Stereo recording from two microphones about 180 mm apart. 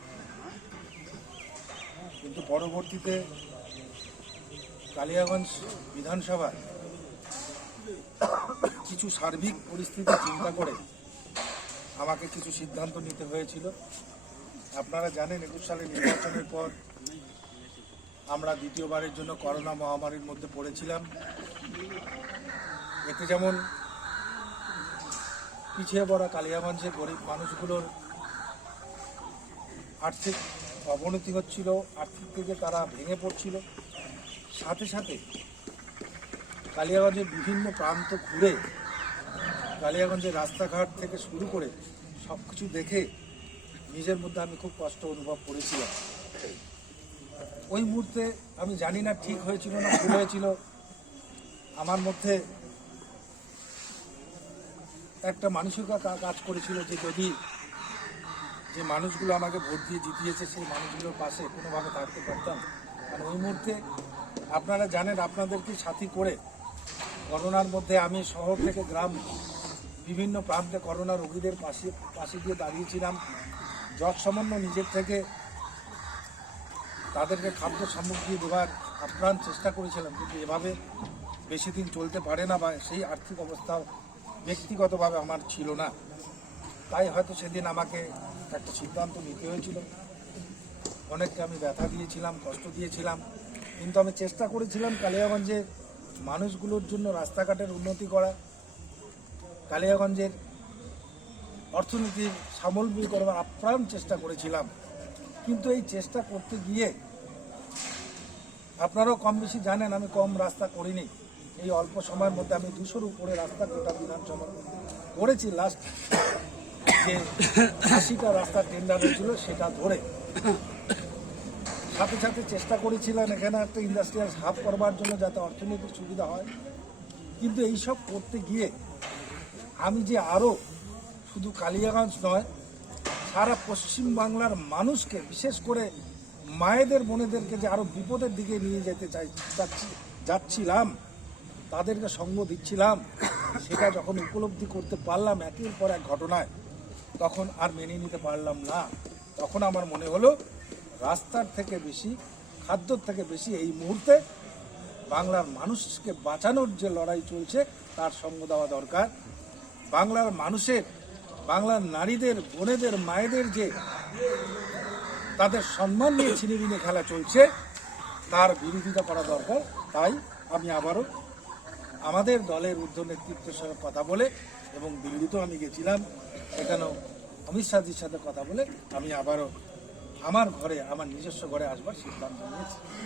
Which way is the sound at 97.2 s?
10° left (ahead or behind).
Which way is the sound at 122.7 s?
10° left (ahead or behind).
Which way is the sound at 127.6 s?
5° left (ahead or behind).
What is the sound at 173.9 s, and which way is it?
A man's voice, 5° left (ahead or behind).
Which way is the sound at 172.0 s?
5° left (ahead or behind).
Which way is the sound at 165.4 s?
Centre (ahead or behind).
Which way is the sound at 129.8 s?
10° left (ahead or behind).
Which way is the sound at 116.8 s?
70° left (ahead or behind).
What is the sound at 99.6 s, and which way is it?
Speech, 10° left (ahead or behind).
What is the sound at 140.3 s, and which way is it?
Speech, 5° left (ahead or behind).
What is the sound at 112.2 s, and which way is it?
A man's voice, 5° left (ahead or behind).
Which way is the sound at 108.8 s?
10° left (ahead or behind).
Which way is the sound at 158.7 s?
5° left (ahead or behind).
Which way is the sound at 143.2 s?
75° left (ahead or behind).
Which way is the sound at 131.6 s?
10° left (ahead or behind).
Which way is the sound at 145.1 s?
5° left (ahead or behind).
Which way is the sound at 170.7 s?
5° left (ahead or behind).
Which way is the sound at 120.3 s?
70° left (ahead or behind).